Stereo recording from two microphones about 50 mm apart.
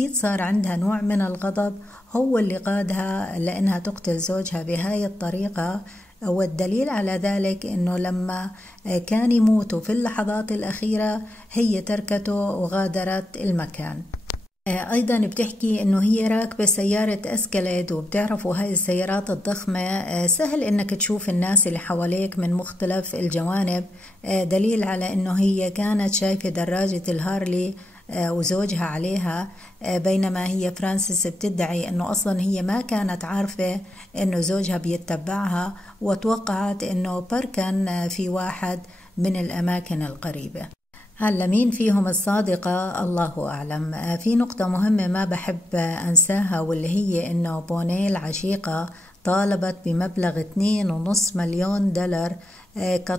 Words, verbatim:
صار عندها نوع من الغضب هو اللي قادها لأنها تقتل زوجها بهاي الطريقة. والدليل على ذلك أنه لما كان يموت في اللحظات الأخيرة هي تركته وغادرت المكان. أيضا بتحكي أنه هي راكبة سيارة أسكاليد، وبتعرفوا هاي السيارات الضخمة سهل أنك تشوف الناس اللي حواليك من مختلف الجوانب، دليل على أنه هي كانت شايفة دراجة الهارلي وزوجها عليها، بينما هي فرانسيس بتدعي أنه أصلا هي ما كانت عارفة أنه زوجها بيتبعها، وتوقعت أنه بركن في واحد من الأماكن القريبة. هلا مين فيهم الصادقة الله أعلم. في نقطة مهمة ما بحب أنساها، واللي هي أنه بوني العشيقة طالبت بمبلغ اثنين ونصف مليون دولار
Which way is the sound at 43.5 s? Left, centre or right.
Left.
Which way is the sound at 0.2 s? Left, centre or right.
Left.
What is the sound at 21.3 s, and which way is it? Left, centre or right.
A woman's voice, left.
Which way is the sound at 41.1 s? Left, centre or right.
Left.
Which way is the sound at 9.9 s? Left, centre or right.
Left.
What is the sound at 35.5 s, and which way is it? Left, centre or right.
Speech, centre.